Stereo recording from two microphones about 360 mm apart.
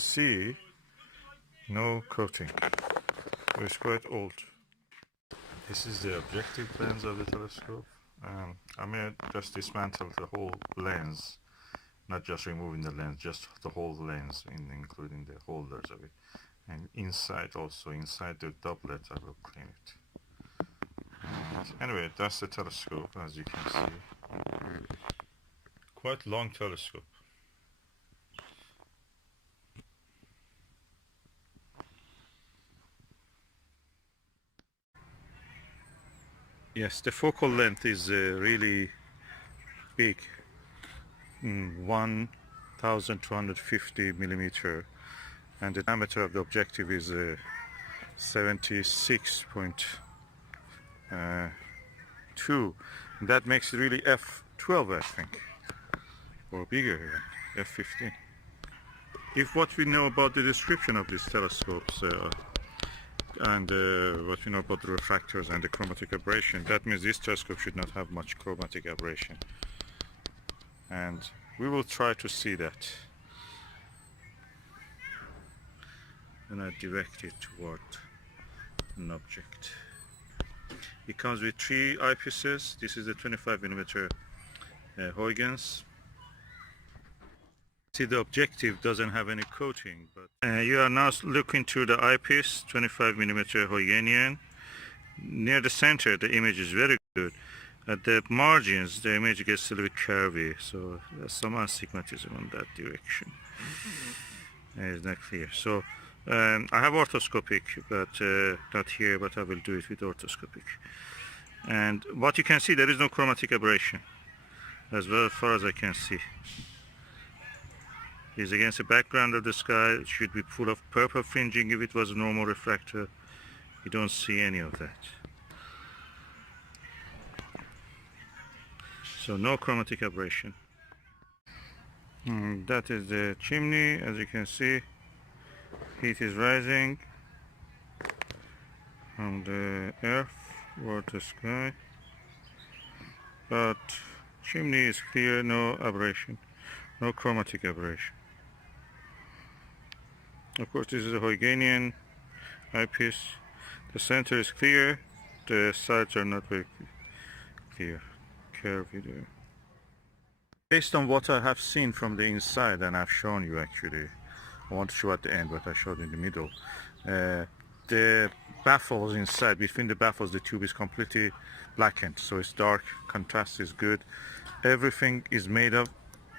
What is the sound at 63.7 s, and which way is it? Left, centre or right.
Speech, centre.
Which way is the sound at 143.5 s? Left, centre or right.
Centre.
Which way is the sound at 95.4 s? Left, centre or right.
Centre.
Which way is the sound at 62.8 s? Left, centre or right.
Centre.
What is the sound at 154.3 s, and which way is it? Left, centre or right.
Speech, centre.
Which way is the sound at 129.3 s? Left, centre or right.
Centre.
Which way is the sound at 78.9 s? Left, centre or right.
Centre.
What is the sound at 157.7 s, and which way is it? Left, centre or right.
Speech, centre.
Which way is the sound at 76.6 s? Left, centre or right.
Centre.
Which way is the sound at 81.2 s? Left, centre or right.
Centre.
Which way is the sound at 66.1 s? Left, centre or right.
Centre.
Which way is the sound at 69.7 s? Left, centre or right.
Right.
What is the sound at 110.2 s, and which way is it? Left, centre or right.
Speech, centre.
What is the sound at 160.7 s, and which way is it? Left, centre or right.
Speech, centre.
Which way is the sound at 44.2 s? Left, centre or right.
Centre.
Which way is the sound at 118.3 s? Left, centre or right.
Centre.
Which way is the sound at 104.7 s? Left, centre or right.
Centre.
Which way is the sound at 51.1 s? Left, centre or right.
Centre.